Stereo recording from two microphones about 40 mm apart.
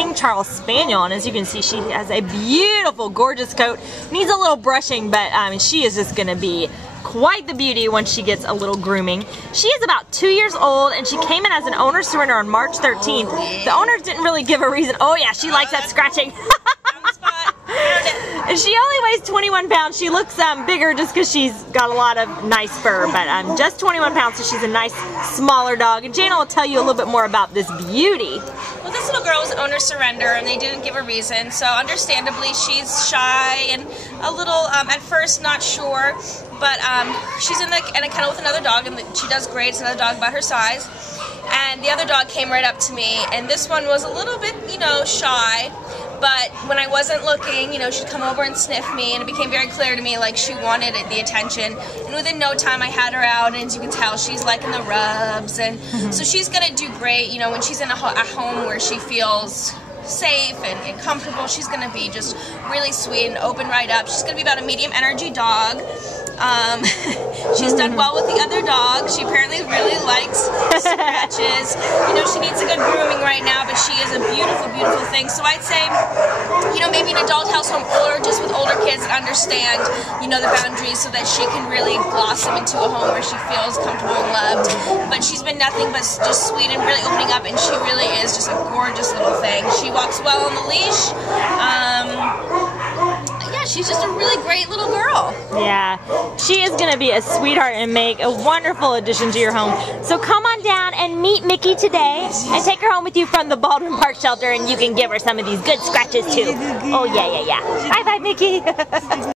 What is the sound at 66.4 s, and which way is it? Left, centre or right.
A woman's voice, centre.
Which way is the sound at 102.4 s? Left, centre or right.
Centre.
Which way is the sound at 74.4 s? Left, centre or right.
Left.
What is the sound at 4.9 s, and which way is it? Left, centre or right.
A woman's voice, centre.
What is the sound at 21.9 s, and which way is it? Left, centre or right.
A woman's voice, left.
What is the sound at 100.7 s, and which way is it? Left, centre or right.
A child's voice, left.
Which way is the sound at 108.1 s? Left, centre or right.
Left.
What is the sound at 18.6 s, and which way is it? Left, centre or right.
A woman's voice, centre.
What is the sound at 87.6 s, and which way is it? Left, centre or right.
A woman's voice, centre.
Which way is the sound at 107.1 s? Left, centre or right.
Left.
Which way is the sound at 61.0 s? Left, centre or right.
Centre.